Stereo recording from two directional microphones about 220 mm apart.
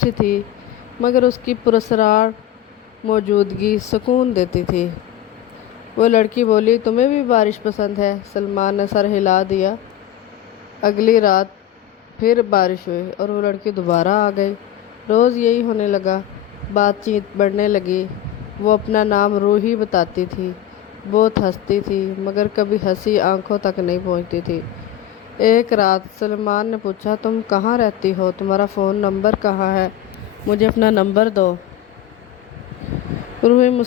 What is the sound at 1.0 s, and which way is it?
Speech, 35° left (ahead or behind).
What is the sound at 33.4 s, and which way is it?
A woman's voice, 35° left (ahead or behind).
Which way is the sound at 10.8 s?
40° left (ahead or behind).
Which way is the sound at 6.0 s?
35° left (ahead or behind).